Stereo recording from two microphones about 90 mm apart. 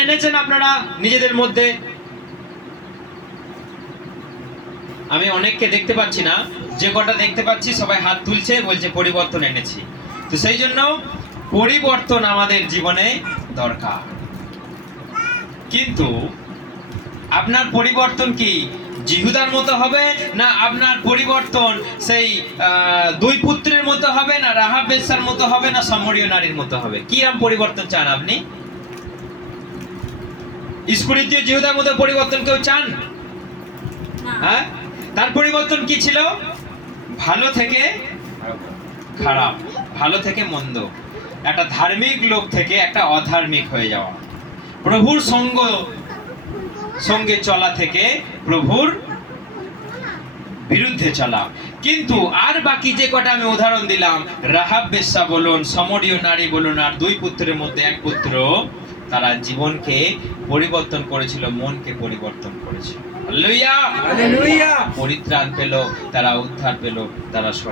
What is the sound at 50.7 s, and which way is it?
A man's voice, 75° left (ahead or behind).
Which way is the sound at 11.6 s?
65° left (ahead or behind).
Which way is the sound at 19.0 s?
80° left.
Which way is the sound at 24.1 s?
65° left (ahead or behind).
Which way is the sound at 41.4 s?
65° left (ahead or behind).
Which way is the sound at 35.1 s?
75° left (ahead or behind).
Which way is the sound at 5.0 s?
70° left (ahead or behind).